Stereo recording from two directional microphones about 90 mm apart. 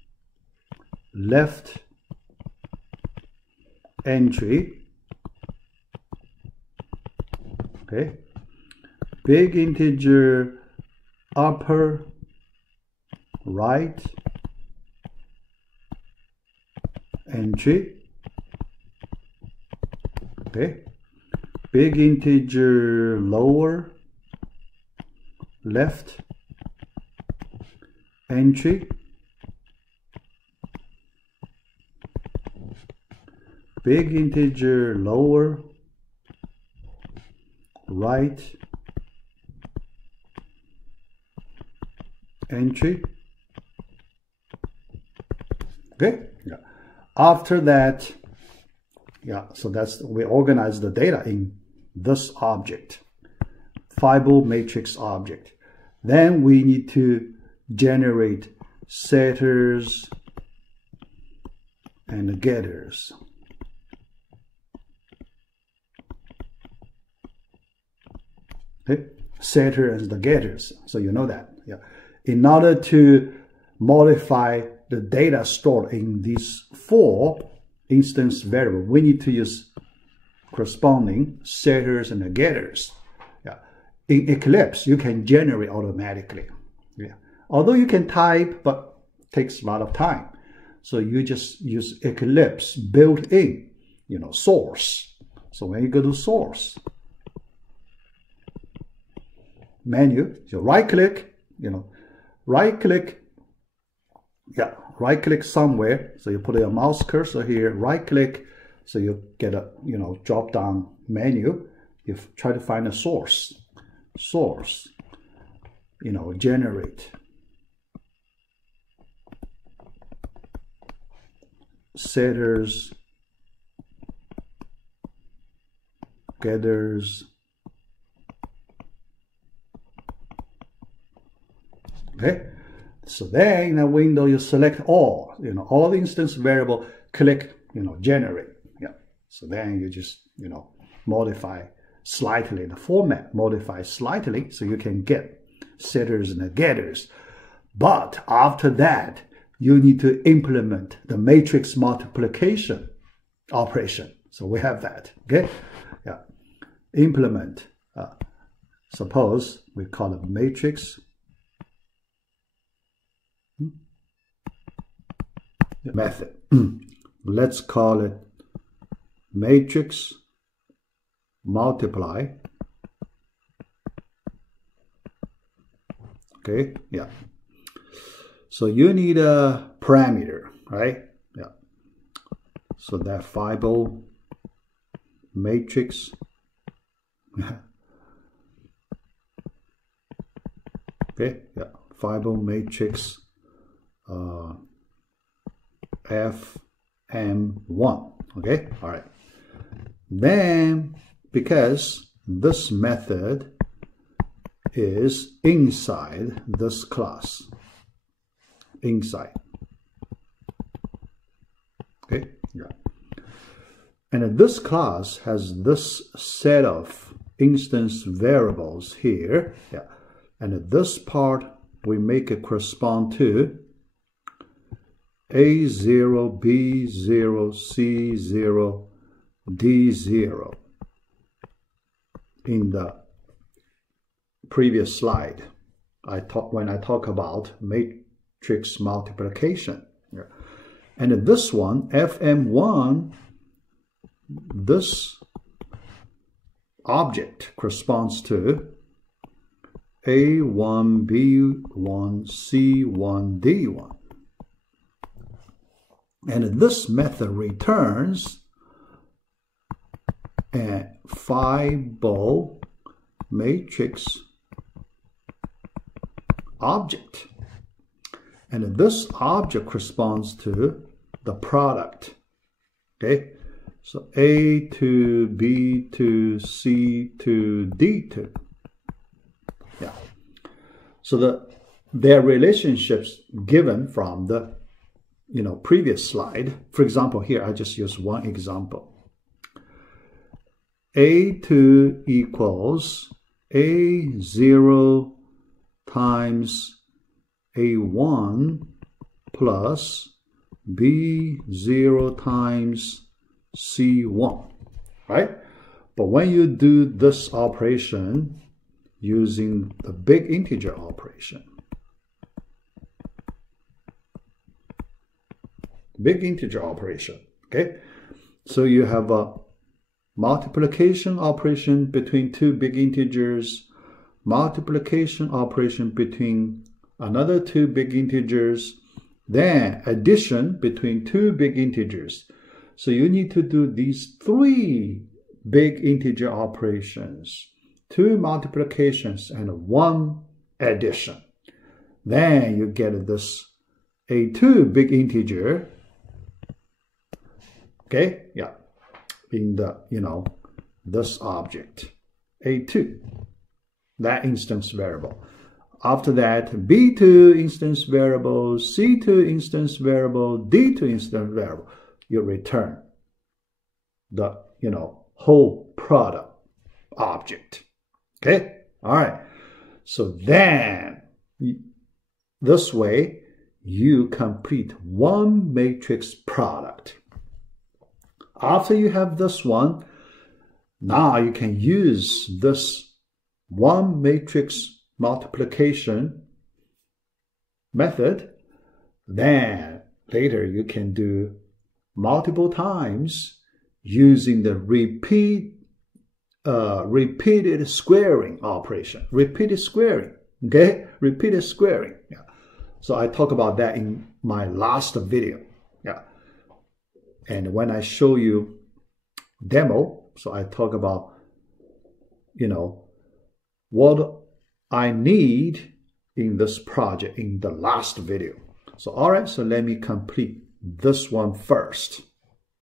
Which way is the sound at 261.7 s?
35° right (ahead or behind).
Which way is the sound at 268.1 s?
35° right (ahead or behind).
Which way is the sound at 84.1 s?
25° right (ahead or behind).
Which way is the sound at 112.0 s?
30° right (ahead or behind).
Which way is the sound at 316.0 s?
35° right (ahead or behind).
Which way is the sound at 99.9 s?
30° right (ahead or behind).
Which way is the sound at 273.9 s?
35° right (ahead or behind).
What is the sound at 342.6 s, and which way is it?
Speech, 40° right (ahead or behind).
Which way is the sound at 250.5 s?
35° right (ahead or behind).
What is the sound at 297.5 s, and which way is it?
Speech, 35° right (ahead or behind).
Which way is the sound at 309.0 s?
35° right (ahead or behind).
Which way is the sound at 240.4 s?
35° right (ahead or behind).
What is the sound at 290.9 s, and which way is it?
Speech, 30° right (ahead or behind).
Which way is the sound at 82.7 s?
30° right (ahead or behind).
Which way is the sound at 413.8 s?
30° right (ahead or behind).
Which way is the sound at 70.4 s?
25° right (ahead or behind).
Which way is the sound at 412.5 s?
15° right (ahead or behind).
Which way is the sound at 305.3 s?
25° right (ahead or behind).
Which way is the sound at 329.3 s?
35° right (ahead or behind).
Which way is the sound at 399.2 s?
35° right (ahead or behind).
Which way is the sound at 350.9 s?
35° right (ahead or behind).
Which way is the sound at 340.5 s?
30° right (ahead or behind).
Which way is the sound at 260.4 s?
35° right (ahead or behind).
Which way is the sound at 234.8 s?
30° right (ahead or behind).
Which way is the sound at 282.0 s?
35° right (ahead or behind).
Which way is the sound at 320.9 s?
40° right (ahead or behind).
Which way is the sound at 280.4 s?
35° right (ahead or behind).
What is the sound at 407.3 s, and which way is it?
Speech, 30° right (ahead or behind).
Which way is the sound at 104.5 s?
20° right (ahead or behind).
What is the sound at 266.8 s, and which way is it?
Speech, 25° right (ahead or behind).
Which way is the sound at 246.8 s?
35° right (ahead or behind).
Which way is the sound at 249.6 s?
35° right (ahead or behind).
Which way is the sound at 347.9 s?
25° right (ahead or behind).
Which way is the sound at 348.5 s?
15° right (ahead or behind).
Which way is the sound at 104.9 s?
30° right (ahead or behind).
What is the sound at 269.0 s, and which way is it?
Mantra, 35° right (ahead or behind).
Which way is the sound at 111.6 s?
15° right (ahead or behind).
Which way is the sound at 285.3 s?
25° right (ahead or behind).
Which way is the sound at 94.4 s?
25° right (ahead or behind).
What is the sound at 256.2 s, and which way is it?
Speech, 30° right (ahead or behind).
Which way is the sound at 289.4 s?
35° right (ahead or behind).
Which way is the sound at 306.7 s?
35° right (ahead or behind).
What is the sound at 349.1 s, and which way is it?
Speech, 30° right (ahead or behind).